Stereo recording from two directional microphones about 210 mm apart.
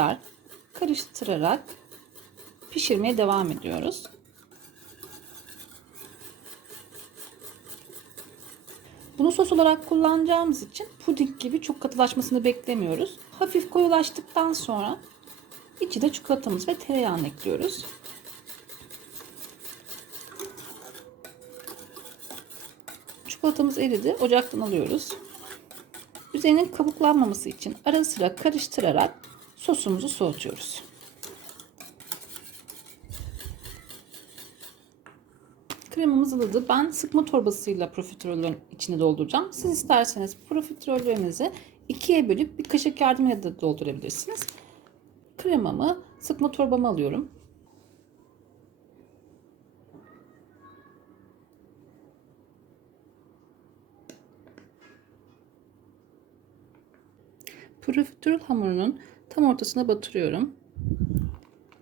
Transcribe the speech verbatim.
karıştırarak pişirmeye devam ediyoruz. Bunu sos olarak kullanacağımız için puding gibi çok katılaşmasını beklemiyoruz. Hafif koyulaştıktan sonra içine çikolatamız ve tereyağını ekliyoruz. Çikolatamız eridi. Ocaktan alıyoruz. Üzerinin kabuklanmaması için ara sıra karıştırarak sosumuzu soğutuyoruz. Kremamız ılıdı. Ben sıkma torbasıyla profiterollerin içine dolduracağım. Siz isterseniz profiterollerinizi ikiye bölüp bir kaşık yardımıyla da doldurabilirsiniz. Kremamı sıkma torbama alıyorum. Profiterol hamurunun tam ortasına batırıyorum.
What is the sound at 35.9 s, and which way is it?
Speech, 30° right (ahead or behind).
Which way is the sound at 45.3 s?
35° right (ahead or behind).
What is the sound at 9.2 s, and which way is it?
Speech, 25° right (ahead or behind).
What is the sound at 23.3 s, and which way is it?
Speech, 35° right (ahead or behind).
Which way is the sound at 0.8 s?
30° right (ahead or behind).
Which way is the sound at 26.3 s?
30° right (ahead or behind).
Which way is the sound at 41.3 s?
35° right (ahead or behind).